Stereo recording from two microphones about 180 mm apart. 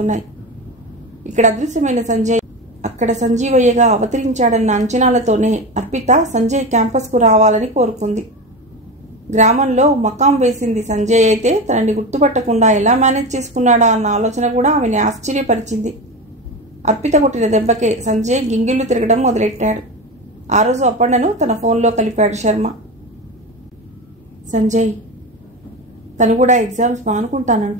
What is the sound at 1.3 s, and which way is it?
A woman's voice, 40° right (ahead or behind).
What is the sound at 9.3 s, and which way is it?
A woman's voice, 40° right (ahead or behind).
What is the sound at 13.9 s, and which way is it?
A woman's voice, 40° right (ahead or behind).